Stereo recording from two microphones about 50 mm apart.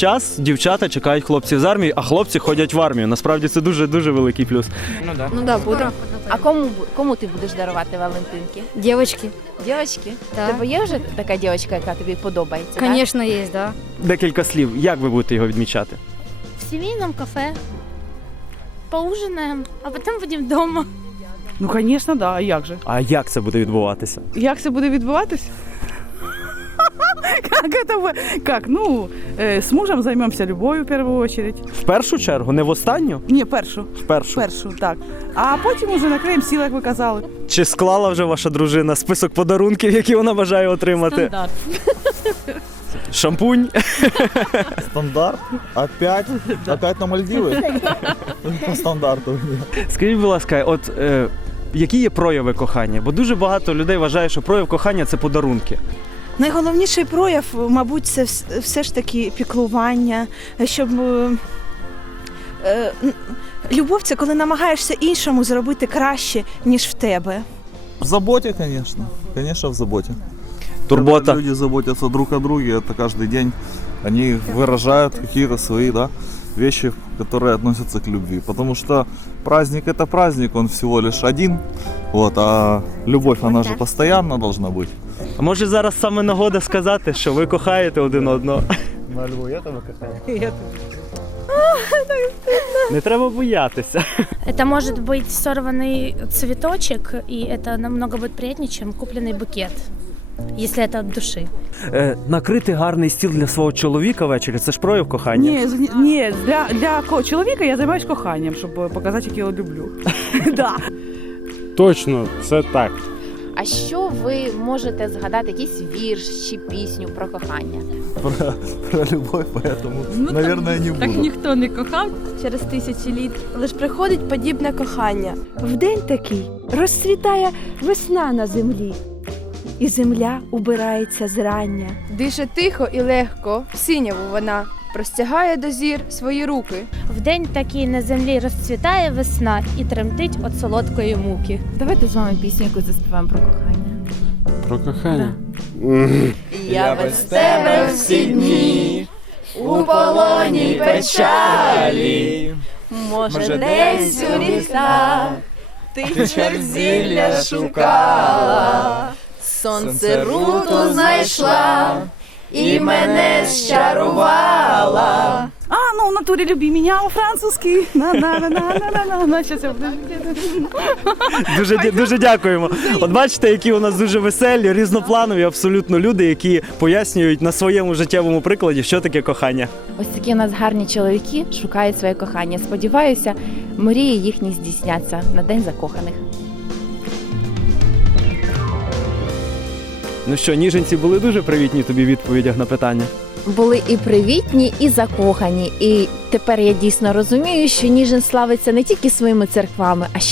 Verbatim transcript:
час дівчата чекають хлопців з армії, а хлопці ходять в армію. Насправді це дуже-дуже великий плюс. Ну да. Ну да, буду. А кому, кому ти будеш дарувати валентинки? Дівчатки. Дівчатки? Да. Тебе є вже така дівчатка, яка тобі подобається? Звісно, є, так. Да. Декілька слів. Як ви будете його відмічати? В сімейному кафе. Поужинаємо, а потім будемо вдома. Ну, звісно, да. А як же? А як це буде відбуватися? Як це буде відбуватися? Как это вы? Как? Ну, э, с мужем займемся любов'ю в першу очередь. В першу чергу? Не в останню? Ні, першу. В першу? Першу, так. А потім уже накриємо стіл, як ви казали. Чи склала вже ваша дружина список подарунків, які вона бажає отримати? Стандарт. Шампунь? Стандарт? Опять? Опять на Мальдіви? По стандарту. Скажіть, будь ласка, от... Е, які є прояви кохання? Бо дуже багато людей вважає, що прояв кохання – це подарунки. Найголовніший прояв, мабуть, це все ж таки піклування, щоб... Е, любов – це коли намагаєшся іншому зробити краще, ніж в тебе. В заботі, звісно. Звісно, в заботі. Турбота. Когда люди заботятся друг о друге, это каждый день. Они выражают какие-то свои, да, вещи, которые относятся к любви. Потому что праздник – это праздник, он всего лишь один. Вот, а любовь, она же постоянно должна быть. А може зараз саме нагода сказати, що ви кохаєте один одного? Мальву, я тебе кохаю. Я тебе. Не треба боятися. Это может быть сорванный цветочек, и это намного будет приятнее, чем купленный букет. Якщо це від душі. Е, накрити гарний стіл для свого чоловіка ввечері – це ж прояв кохання? Ні, ні, для, для чоловіка я займаюся коханням, щоб показати, як я його люблю. Да. Точно, це так. А що ви можете згадати, якийсь вірш чи пісню про кохання? Про, про любов, поэтому, ну, наверное, так, не буду. Так ніхто не кохав через тисячі літ. Лиш приходить подібне кохання. В день такий розцвітає весна на землі. І земля убирається зрання. Дише тихо і легко, в синяву вона, простягає до зір свої руки. В день такий на землі розцвітає весна і тремтить від солодкої муки. Давайте з вами пісню, яку заспіваємо про кохання. Про кохання? Да. Я без тебе всі дні, у полоні печалі, може десь у лісах ти черзілля шукала. Сонце руту знайшла і мене щарувала. А, ну в натурі люби мене по-французьки. На-на-на-на-на-на-на. Дуже, дуже дякуємо. От бачите, які у нас дуже веселі, різнопланові абсолютно люди, які пояснюють на своєму життєвому прикладі, що таке кохання. Ось такі у нас гарні чоловіки шукають своє кохання. Сподіваюся, мрії їхні здійсняться на День закоханих. Ну що, ніженці були дуже привітні тобі в відповідях на питання? Були і привітні, і закохані. І тепер я дійсно розумію, що Ніжин славиться не тільки своїми церквами, а ще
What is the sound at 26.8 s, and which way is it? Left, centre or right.
Speech, right.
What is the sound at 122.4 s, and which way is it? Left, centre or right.
Speech, centre.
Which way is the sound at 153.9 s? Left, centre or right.
Centre.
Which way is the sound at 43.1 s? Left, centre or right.
Centre.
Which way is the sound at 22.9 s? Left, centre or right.
Left.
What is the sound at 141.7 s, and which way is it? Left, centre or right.
Speech, left.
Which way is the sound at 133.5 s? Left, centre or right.
Centre.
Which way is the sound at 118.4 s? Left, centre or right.
Left.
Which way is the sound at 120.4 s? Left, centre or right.
Left.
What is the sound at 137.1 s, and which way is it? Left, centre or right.
A woman's voice, centre.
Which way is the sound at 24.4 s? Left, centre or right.
Centre.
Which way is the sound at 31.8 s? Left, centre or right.
Left.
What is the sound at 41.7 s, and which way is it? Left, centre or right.
Speech, centre.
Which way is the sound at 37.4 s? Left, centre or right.
Centre.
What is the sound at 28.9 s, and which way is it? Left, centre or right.
Speech, right.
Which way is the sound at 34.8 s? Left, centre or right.
Right.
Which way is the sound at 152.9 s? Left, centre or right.
Centre.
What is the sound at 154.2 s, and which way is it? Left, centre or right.
Speech, centre.